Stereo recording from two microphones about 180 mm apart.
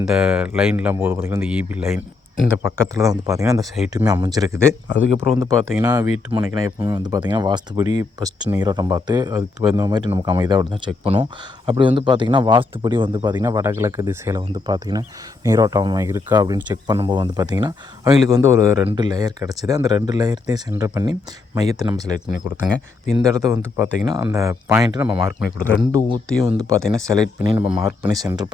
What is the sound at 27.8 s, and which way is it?
Speech, 20° right (ahead or behind).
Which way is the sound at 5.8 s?
20° right (ahead or behind).